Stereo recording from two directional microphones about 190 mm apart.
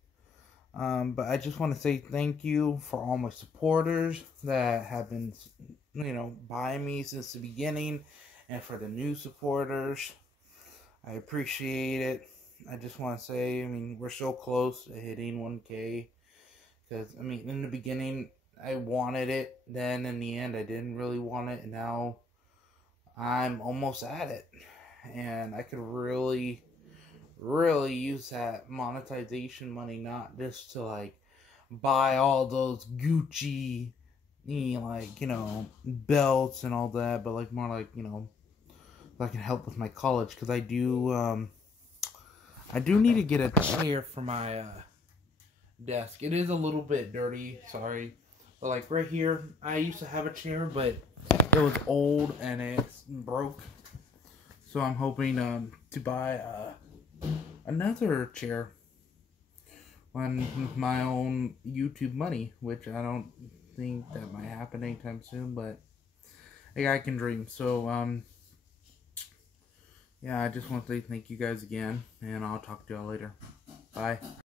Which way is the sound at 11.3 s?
Centre (ahead or behind).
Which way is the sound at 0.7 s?
Centre (ahead or behind).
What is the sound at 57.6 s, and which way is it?
Speech, 5° left (ahead or behind).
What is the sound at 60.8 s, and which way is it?
Speech, centre (ahead or behind).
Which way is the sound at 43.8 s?
35° right (ahead or behind).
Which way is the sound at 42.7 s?
5° left (ahead or behind).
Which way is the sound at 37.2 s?
Centre (ahead or behind).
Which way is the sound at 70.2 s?
5° left (ahead or behind).